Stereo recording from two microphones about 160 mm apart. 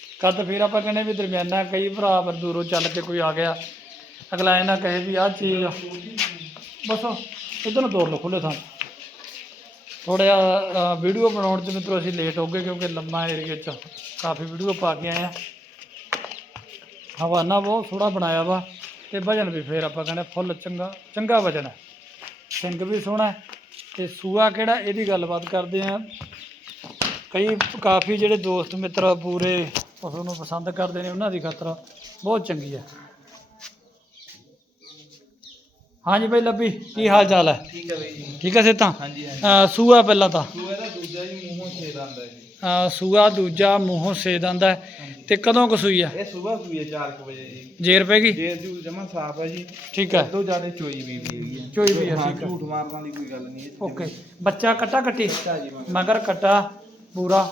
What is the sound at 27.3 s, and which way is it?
A man's voice, 15° right (ahead or behind).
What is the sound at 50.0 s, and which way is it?
Speech, 15° right (ahead or behind).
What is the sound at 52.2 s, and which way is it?
Speech, 40° right (ahead or behind).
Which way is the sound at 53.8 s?
5° right (ahead or behind).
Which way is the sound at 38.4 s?
20° right (ahead or behind).